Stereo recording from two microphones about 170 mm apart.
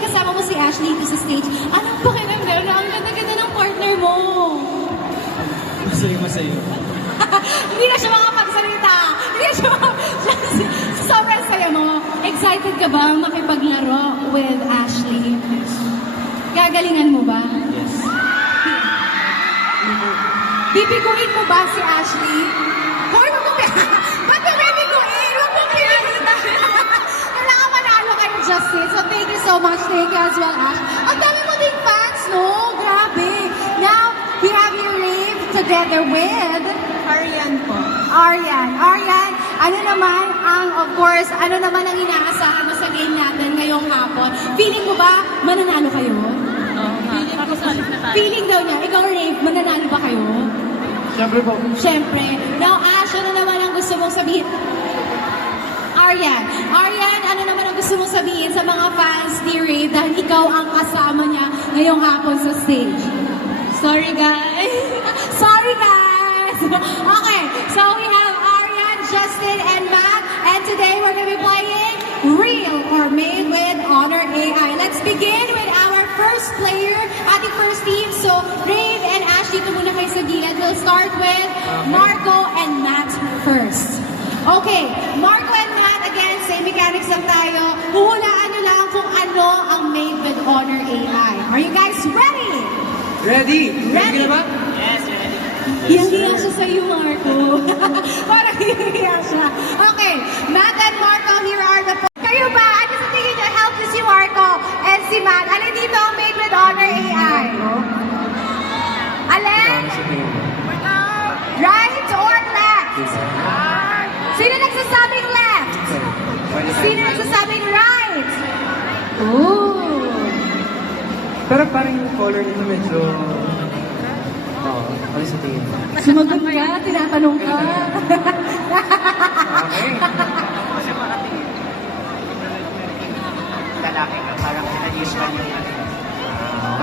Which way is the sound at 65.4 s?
35° left (ahead or behind).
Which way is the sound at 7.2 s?
35° left (ahead or behind).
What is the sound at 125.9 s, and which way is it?
A man's voice, 65° left (ahead or behind).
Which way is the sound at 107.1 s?
25° right (ahead or behind).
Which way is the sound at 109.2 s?
20° right (ahead or behind).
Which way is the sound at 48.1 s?
35° left (ahead or behind).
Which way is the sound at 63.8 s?
35° left (ahead or behind).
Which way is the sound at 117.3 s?
20° right (ahead or behind).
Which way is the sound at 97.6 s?
40° left (ahead or behind).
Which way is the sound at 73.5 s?
35° left (ahead or behind).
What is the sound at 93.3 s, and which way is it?
Speech, 45° left (ahead or behind).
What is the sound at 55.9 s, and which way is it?
A woman's voice, 35° left (ahead or behind).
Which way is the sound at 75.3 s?
40° left (ahead or behind).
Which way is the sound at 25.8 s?
45° right (ahead or behind).